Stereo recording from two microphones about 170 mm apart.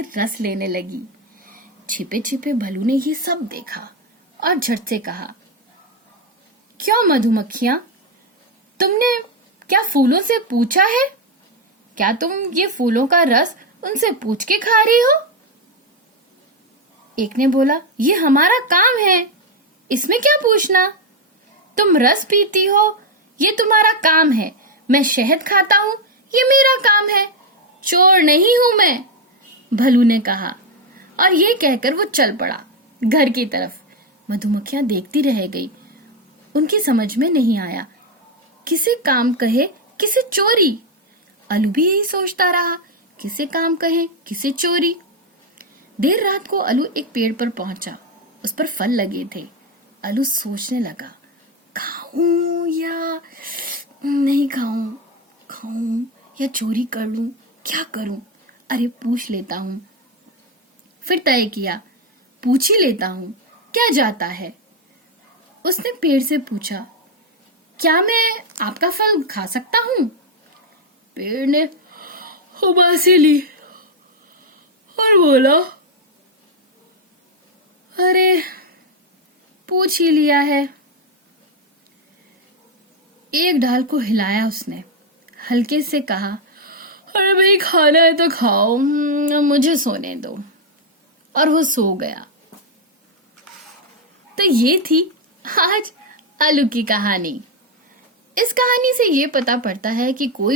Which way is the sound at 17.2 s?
55° right (ahead or behind).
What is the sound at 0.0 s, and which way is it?
Speech, 55° right (ahead or behind).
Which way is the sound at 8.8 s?
55° right (ahead or behind).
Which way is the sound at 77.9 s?
60° right (ahead or behind).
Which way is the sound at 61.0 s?
60° right (ahead or behind).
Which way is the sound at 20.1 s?
55° right (ahead or behind).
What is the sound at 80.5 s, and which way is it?
Speech, 60° right (ahead or behind).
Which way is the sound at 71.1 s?
60° right (ahead or behind).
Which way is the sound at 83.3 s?
55° right (ahead or behind).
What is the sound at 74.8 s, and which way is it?
Speech, 60° right (ahead or behind).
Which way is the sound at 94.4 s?
60° right (ahead or behind).